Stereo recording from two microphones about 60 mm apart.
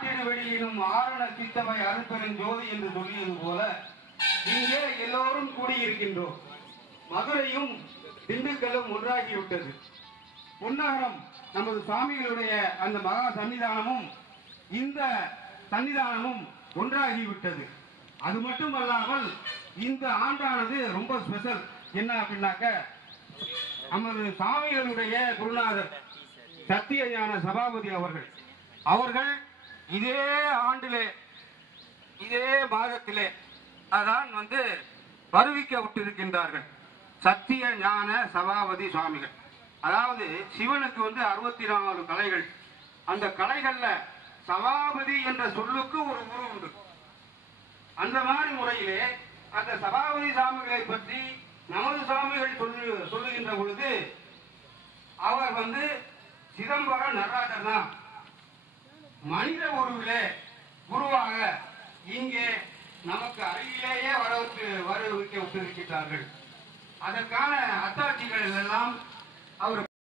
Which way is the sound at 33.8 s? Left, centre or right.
Right.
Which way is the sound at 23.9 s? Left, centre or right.
Left.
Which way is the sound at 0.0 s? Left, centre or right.
Left.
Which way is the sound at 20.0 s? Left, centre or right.
Left.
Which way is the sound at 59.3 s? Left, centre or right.
Right.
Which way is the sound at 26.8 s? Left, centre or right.
Left.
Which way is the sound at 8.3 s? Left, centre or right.
Left.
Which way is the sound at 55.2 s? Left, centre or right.
Right.